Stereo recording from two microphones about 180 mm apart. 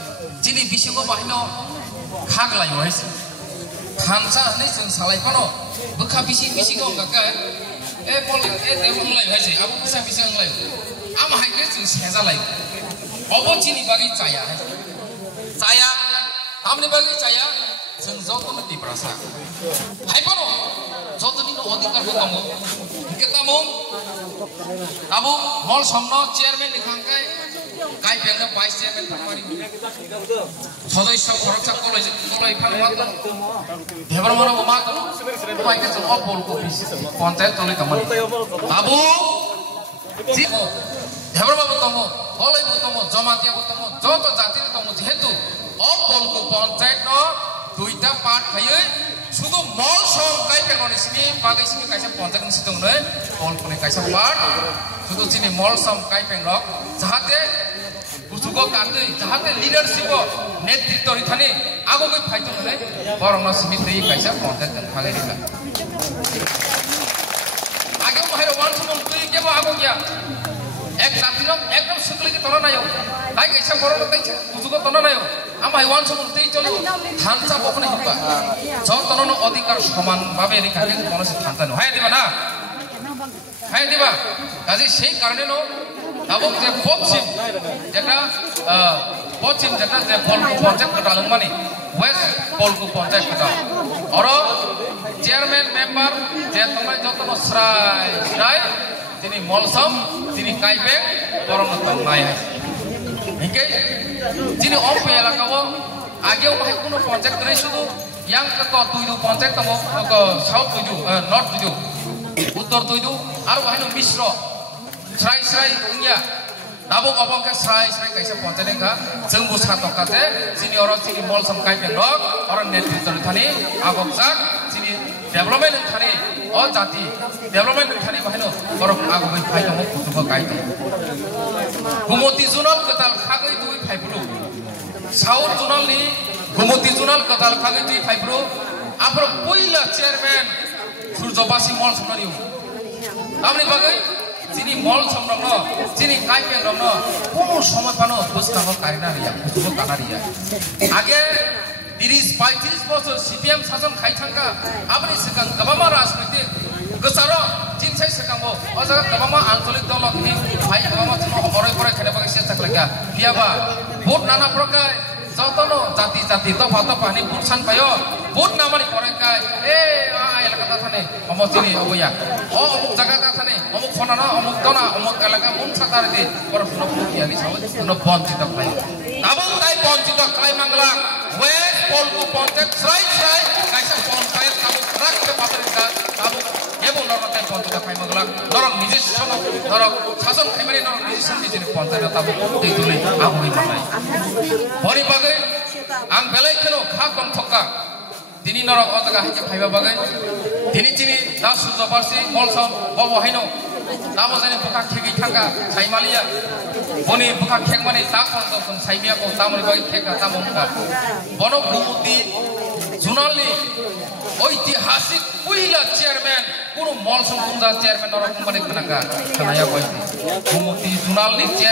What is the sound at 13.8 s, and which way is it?
A man's voice, 25° right (ahead or behind).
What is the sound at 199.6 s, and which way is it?
A man's voice, 10° right (ahead or behind).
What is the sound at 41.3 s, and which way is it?
A man's voice, 15° right (ahead or behind).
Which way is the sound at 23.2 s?
40° left (ahead or behind).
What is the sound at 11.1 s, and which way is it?
A man's voice, 80° right.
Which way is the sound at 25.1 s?
10° right (ahead or behind).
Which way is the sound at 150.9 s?
10° right (ahead or behind).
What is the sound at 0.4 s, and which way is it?
A man's voice, 5° right (ahead or behind).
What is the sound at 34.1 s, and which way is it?
A man's voice, 30° right (ahead or behind).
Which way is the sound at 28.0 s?
60° right (ahead or behind).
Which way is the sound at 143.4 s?
10° right (ahead or behind).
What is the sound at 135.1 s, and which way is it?
A man's voice, 10° right (ahead or behind).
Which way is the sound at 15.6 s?
10° left (ahead or behind).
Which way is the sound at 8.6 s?
40° right (ahead or behind).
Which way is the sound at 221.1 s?
10° right (ahead or behind).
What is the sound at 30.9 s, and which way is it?
A man's voice, 90° right.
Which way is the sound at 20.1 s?
30° left (ahead or behind).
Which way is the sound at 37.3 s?
Centre (ahead or behind).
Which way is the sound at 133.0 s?
10° right (ahead or behind).